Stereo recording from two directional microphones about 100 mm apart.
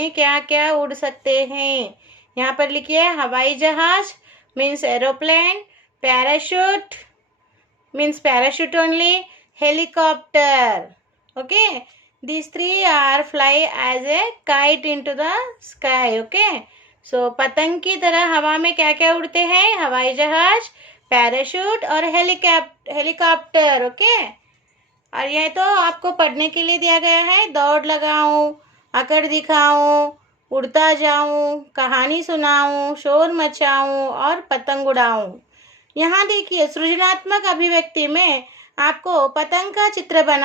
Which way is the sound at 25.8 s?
45° right (ahead or behind).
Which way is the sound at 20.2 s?
15° right (ahead or behind).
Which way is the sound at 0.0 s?
15° right (ahead or behind).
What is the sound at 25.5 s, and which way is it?
A child's voice, 25° right (ahead or behind).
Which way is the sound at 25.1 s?
5° right (ahead or behind).